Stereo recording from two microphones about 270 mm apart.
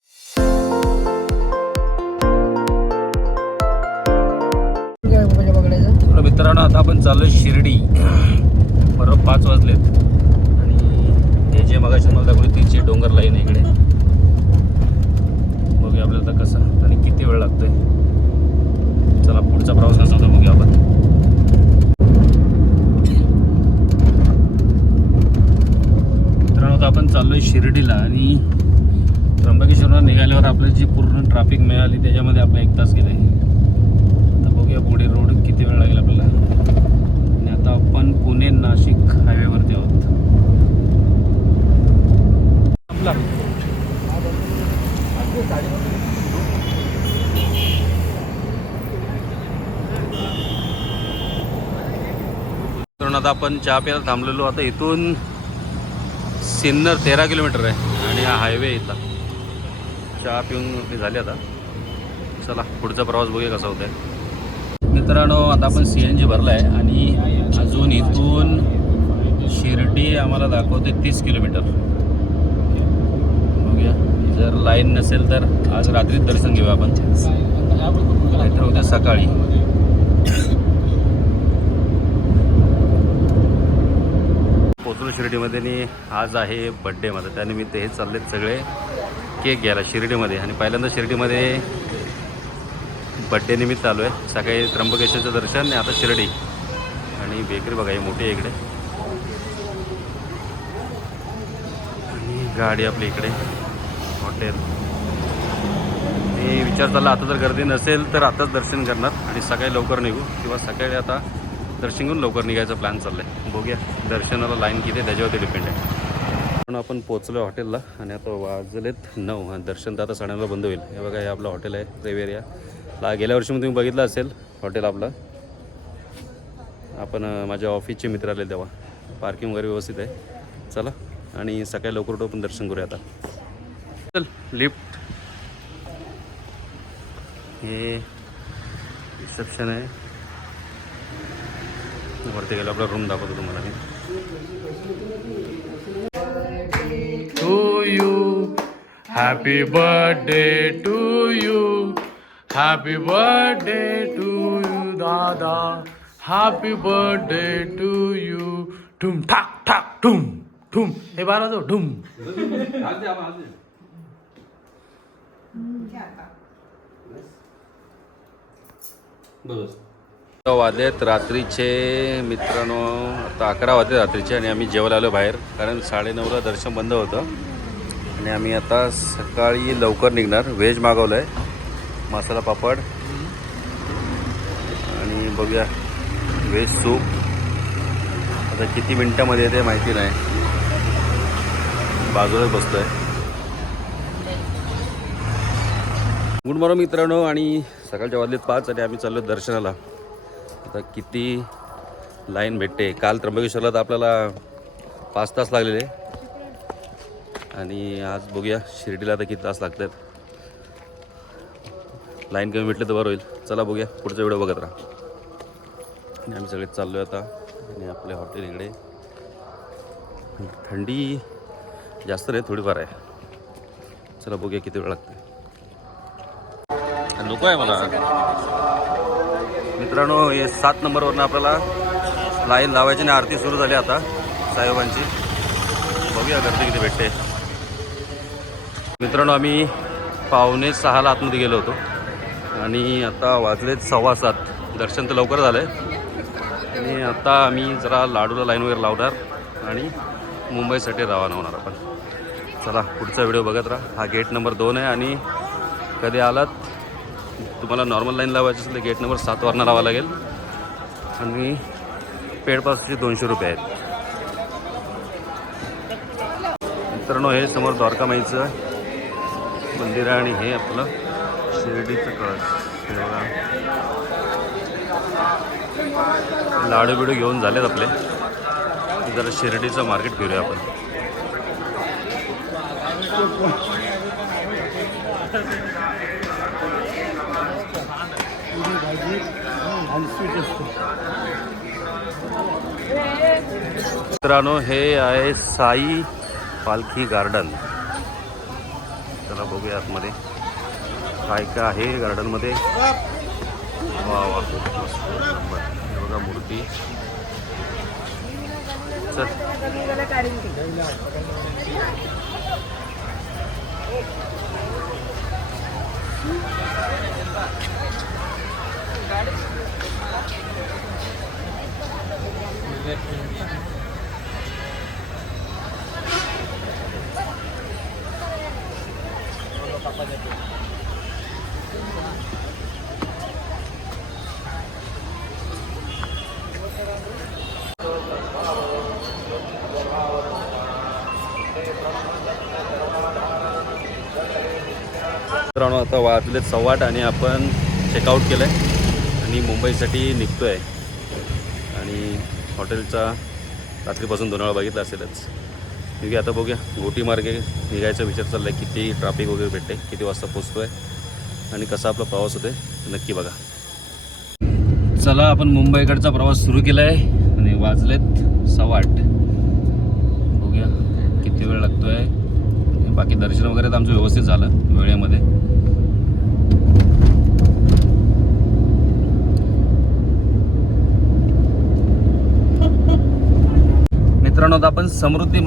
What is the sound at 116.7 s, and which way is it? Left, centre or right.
Speech, centre.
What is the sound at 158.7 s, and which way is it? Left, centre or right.
Speech, centre.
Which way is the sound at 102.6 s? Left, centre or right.
Centre.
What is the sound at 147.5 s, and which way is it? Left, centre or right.
Music, centre.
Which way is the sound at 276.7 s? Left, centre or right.
Centre.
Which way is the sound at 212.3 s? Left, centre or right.
Centre.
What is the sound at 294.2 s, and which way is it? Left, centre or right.
A man's voice, centre.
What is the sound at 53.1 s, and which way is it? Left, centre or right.
Speech, centre.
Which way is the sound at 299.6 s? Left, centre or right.
Centre.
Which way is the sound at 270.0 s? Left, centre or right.
Centre.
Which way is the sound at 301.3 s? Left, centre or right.
Centre.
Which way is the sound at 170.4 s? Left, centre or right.
Centre.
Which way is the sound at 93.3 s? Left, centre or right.
Centre.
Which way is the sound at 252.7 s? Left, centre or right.
Centre.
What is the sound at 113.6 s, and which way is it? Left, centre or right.
Speech, centre.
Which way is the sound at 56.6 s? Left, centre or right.
Centre.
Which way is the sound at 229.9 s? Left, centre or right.
Centre.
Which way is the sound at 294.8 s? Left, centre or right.
Centre.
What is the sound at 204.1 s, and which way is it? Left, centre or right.
Speech, centre.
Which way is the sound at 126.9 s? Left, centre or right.
Centre.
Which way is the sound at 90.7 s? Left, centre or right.
Centre.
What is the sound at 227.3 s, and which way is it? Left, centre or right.
Speech, centre.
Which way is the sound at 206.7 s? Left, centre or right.
Centre.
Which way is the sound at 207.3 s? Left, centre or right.
Centre.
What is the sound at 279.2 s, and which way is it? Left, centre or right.
Speech, centre.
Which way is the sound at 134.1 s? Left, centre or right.
Centre.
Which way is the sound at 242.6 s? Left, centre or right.
Centre.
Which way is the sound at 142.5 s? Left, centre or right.
Centre.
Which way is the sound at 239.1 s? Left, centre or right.
Centre.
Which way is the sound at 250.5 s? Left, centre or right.
Centre.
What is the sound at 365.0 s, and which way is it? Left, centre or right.
Speech, centre.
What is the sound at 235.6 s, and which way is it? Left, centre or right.
Vehicle, right.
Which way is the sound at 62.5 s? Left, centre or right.
Centre.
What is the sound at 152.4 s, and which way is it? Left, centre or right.
Mantra, centre.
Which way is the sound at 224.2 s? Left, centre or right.
Centre.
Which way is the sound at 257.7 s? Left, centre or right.
Centre.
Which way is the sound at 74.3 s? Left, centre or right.
Centre.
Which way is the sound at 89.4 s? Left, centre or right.
Centre.